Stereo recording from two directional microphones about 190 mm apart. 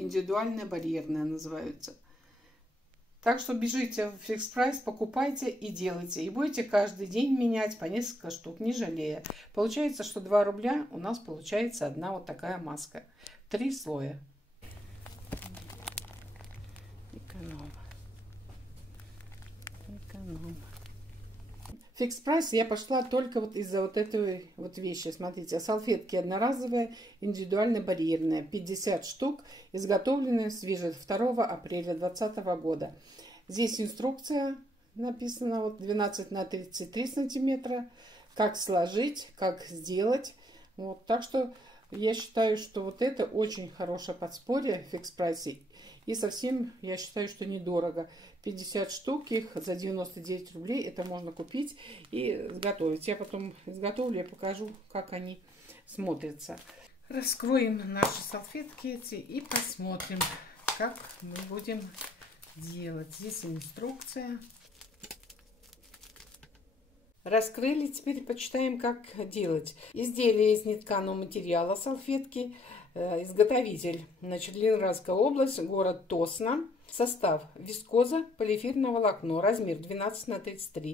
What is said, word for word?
Индивидуальная барьерная называются. Так что бежите в фикс прайс, покупайте и делайте. И будете каждый день менять по несколько штук, не жалея. Получается, что два рубля у нас получается одна вот такая маска. Три слоя. Эконом. Эконом. Фикс прайс я пошла только вот из-за вот этой вот вещи. Смотрите, салфетки одноразовые, индивидуально барьерные, пятьдесят штук, изготовленные свежие второго апреля двадцатого года. Здесь инструкция написана, вот двенадцать на тридцать три сантиметра, как сложить, как сделать. Вот, так что я считаю, что вот это очень хорошее подспорье в фикс прайсе. И совсем, я считаю, что недорого. пятьдесят штук, их за девяносто девять рублей. Это можно купить и изготовить. Я потом изготовлю и покажу, как они смотрятся. Раскроем наши салфетки эти и посмотрим, как мы будем делать. Здесь инструкция. Раскрыли, теперь почитаем, как делать. Изделие из нетканого материала салфетки. Изготовитель, значит, Ленинградская область, город Тосно. Состав: вискоза, полиэфирное волокно, размер двенадцать на тридцать три,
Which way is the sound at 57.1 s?
55° left (ahead or behind).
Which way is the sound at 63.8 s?
60° left (ahead or behind).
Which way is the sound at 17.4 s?
5° left (ahead or behind).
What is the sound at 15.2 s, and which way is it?
Crumpling, 10° left (ahead or behind).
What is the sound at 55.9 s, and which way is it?
Speech, 5° right (ahead or behind).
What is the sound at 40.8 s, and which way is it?
Speech, 25° right (ahead or behind).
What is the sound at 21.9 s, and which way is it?
Speech, 20° right (ahead or behind).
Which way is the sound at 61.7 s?
55° left (ahead or behind).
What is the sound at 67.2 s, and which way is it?
A woman's voice, 35° left (ahead or behind).